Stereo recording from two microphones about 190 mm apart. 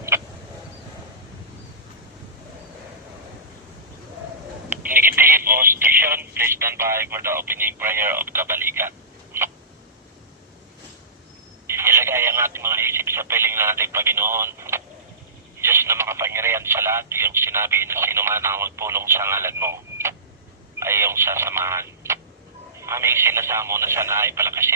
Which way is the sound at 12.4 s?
15° right (ahead or behind).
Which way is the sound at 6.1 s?
50° right (ahead or behind).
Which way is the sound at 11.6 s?
15° right (ahead or behind).